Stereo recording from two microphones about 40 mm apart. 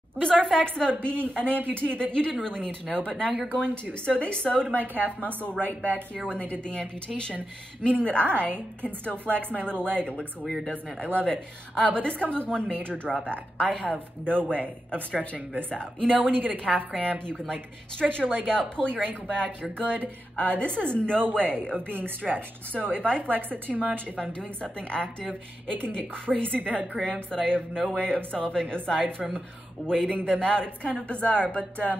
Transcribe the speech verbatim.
Bizarre facts about being an amputee that you didn't really need to know, but now you're going to. So they sewed my calf muscle right back here when they did the amputation, meaning that I can still flex my little leg. It looks weird, doesn't it? I love it. Uh, but this comes with one major drawback. I have no way of stretching this out. You know, when you get a calf cramp, you can like stretch your leg out, pull your ankle back, you're good. Uh, this is no way of being stretched. So if I flex it too much, if I'm doing something active, it can get crazy bad cramps that I have no way of solving aside from waiting them out. It's kind of bizarre, but um,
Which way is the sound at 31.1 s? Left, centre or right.
Left.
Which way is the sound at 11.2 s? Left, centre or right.
Left.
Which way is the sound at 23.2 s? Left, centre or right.
Right.